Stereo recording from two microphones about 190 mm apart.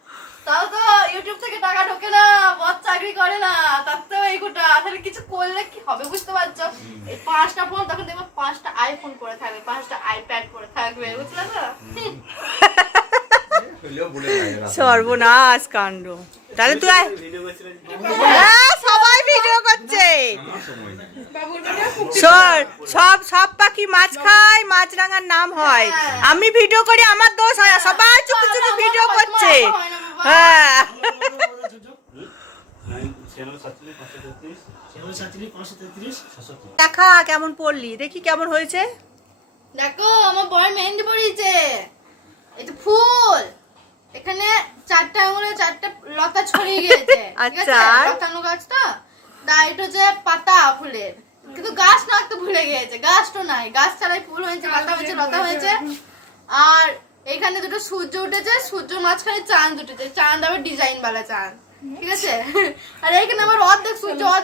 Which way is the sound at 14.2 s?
20° right (ahead or behind).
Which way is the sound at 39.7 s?
40° right (ahead or behind).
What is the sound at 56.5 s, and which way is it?
A woman's voice, 20° right (ahead or behind).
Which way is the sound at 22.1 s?
15° right (ahead or behind).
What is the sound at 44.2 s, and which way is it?
Child singing, 15° right (ahead or behind).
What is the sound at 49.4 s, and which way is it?
A child's voice, 15° right (ahead or behind).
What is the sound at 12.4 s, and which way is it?
Laughter, 10° right (ahead or behind).